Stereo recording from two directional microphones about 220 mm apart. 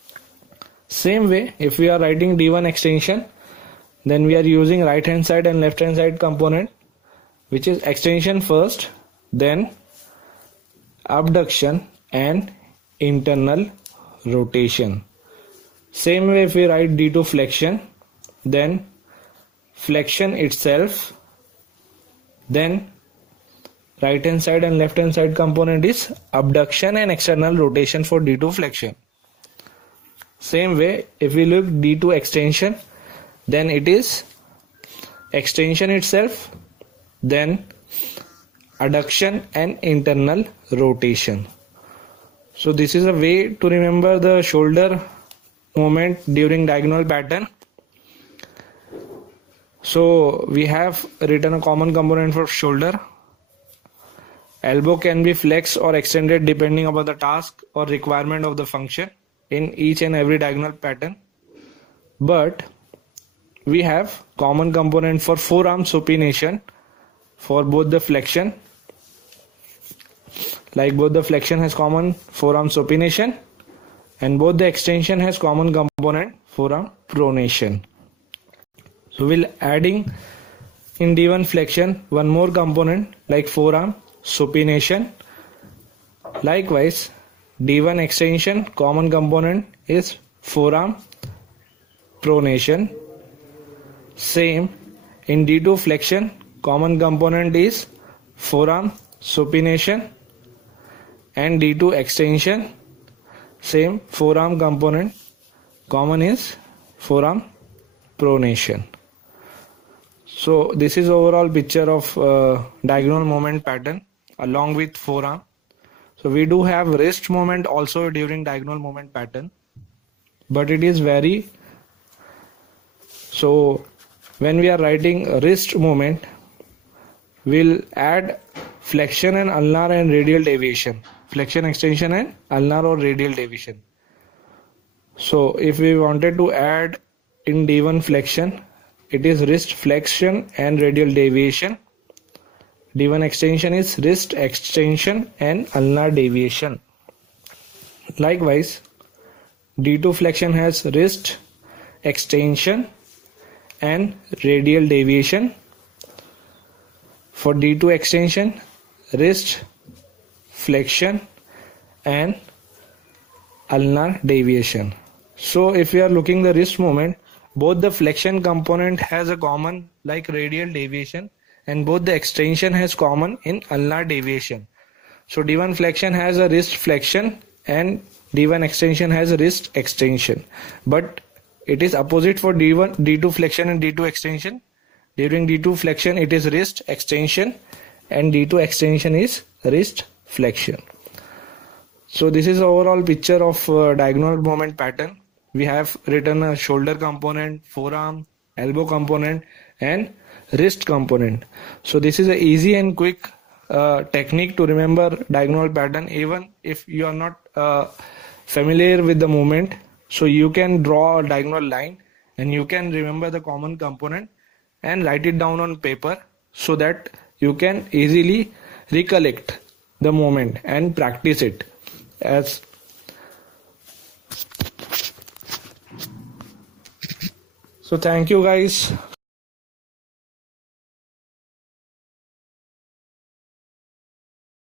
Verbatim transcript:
Same way, if we are writing D one extension, then we are using right hand side and left hand side component, which is extension first, then abduction and internal rotation. Same way, if we write D two flexion, then flexion itself, then right hand side and left hand side component is abduction and external rotation for D two flexion. Same way, if we look D two extension, then it is extension itself, then adduction and internal rotation. So this is a way to remember the shoulder movement during diagonal pattern. So we have written a common component for shoulder. Elbow can be flexed or extended depending upon the task or requirement of the function in each and every diagonal pattern. But we have common component for forearm supination for both the flexion. Like both the flexion has common forearm supination and both the extension has common component forearm pronation. So we'll adding in D one flexion one more component like forearm supination. Likewise, D one extension common component is forearm pronation. Same in D two flexion common component is forearm supination, and D two extension same forearm component common is forearm pronation. So this is overall picture of uh, diagonal movement pattern along with forearm. So we do have wrist movement also during diagonal movement pattern, but it is very, so when we are writing wrist movement, we'll add flexion and ulnar and radial deviation, flexion extension and ulnar or radial deviation. So if we wanted to add in D one flexion, it is wrist flexion and radial deviation. D one extension is wrist extension and ulnar deviation. Likewise, D two flexion has wrist extension and radial deviation. For D two extension, wrist flexion and ulnar deviation. So if we are looking the wrist movement, both the flexion component has a common like radial deviation and both the extension has common in ulnar deviation. So D one flexion has a wrist flexion and D one extension has a wrist extension, but it is opposite for D one, D two flexion and D two extension. During D two flexion it is wrist extension and D two extension is wrist flexion. So this is overall picture of uh, diagonal movement pattern. We have written a shoulder component, forearm, elbow component and wrist component. So this is a easy and quick uh, technique to remember diagonal pattern even if you are not uh, familiar with the movement. So you can draw a diagonal line and you can remember the common component and write it down on paper so that you can easily recollect the movement and practice it. As so thank you guys.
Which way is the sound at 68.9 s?
40° right (ahead or behind).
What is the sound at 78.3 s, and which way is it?
Chewing, 45° right (ahead or behind).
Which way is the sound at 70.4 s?
45° right (ahead or behind).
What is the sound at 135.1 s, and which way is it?
Speech, 40° right (ahead or behind).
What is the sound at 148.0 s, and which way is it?
Speech, 40° right (ahead or behind).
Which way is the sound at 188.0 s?
45° right (ahead or behind).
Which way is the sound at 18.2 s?
45° right (ahead or behind).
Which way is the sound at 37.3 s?
40° right (ahead or behind).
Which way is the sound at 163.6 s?
40° right (ahead or behind).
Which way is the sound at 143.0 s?
40° right (ahead or behind).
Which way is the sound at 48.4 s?
45° right (ahead or behind).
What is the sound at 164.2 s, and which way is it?
Speech, 45° right (ahead or behind).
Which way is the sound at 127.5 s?
45° right (ahead or behind).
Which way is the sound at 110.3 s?
45° right (ahead or behind).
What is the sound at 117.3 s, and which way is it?
Speech, 40° right (ahead or behind).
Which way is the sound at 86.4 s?
45° right (ahead or behind).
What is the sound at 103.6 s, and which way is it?
Speech, 45° right (ahead or behind).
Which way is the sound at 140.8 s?
40° right (ahead or behind).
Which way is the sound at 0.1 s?
35° right (ahead or behind).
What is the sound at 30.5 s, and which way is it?
Speech, 45° right (ahead or behind).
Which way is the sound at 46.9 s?
45° right (ahead or behind).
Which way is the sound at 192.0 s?
45° right (ahead or behind).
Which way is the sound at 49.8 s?
45° right (ahead or behind).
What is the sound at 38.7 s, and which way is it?
Speech, 45° right (ahead or behind).